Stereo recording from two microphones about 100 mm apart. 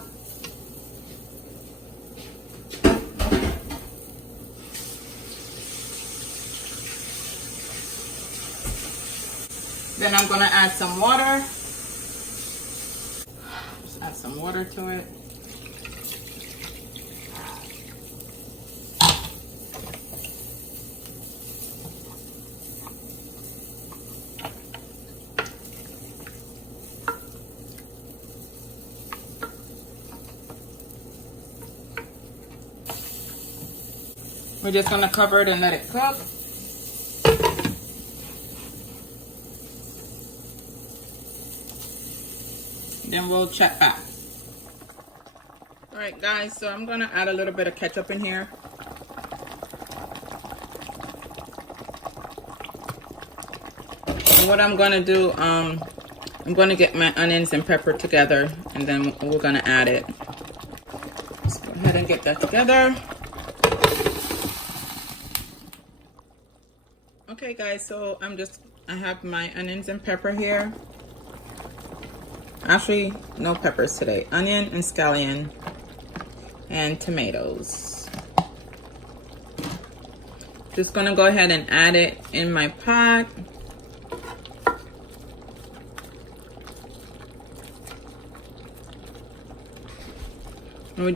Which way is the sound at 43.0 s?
85° left.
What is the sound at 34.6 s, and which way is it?
Speech, 60° left (ahead or behind).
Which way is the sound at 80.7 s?
15° right (ahead or behind).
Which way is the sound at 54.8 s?
Centre (ahead or behind).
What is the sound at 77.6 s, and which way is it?
Speech, 5° right (ahead or behind).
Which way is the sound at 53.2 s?
35° right (ahead or behind).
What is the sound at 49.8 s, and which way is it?
Sewing machine, 40° right (ahead or behind).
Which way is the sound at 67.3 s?
15° right (ahead or behind).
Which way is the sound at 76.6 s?
20° right (ahead or behind).